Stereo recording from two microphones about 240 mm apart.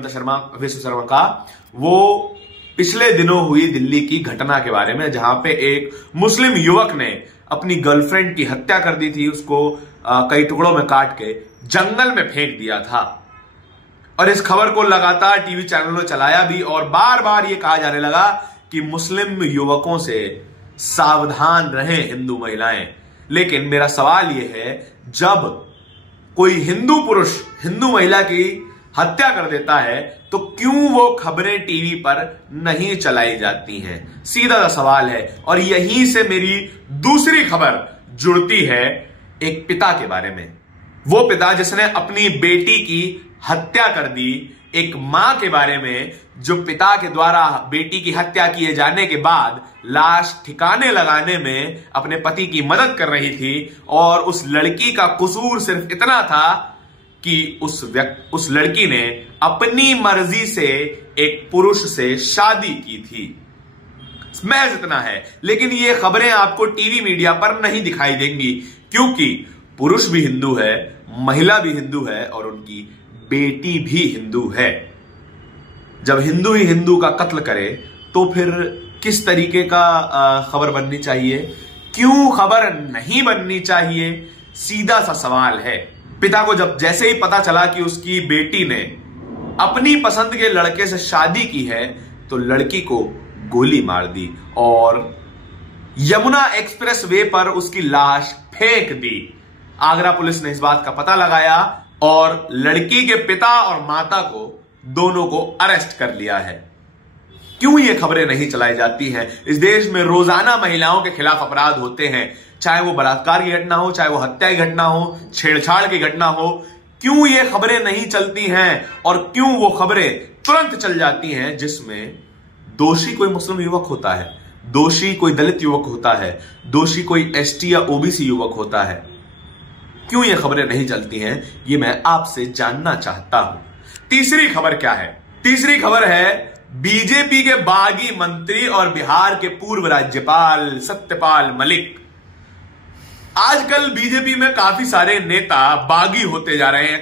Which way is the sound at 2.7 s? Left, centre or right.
Centre.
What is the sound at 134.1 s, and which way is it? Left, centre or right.
A man's voice, centre.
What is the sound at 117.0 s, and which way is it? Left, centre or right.
A man's voice, centre.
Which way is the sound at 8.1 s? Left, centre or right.
Centre.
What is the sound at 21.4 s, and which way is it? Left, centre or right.
A man's voice, centre.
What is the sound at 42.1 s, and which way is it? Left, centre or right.
A man's voice, centre.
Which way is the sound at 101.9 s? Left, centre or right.
Left.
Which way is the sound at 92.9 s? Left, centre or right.
Centre.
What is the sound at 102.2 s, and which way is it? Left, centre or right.
A man's voice, centre.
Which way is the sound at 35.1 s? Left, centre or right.
Centre.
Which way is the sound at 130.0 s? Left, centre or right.
Centre.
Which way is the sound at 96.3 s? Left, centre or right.
Centre.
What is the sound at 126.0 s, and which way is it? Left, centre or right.
A man's voice, centre.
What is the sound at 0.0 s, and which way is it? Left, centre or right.
A man's voice, centre.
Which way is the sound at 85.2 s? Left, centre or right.
Centre.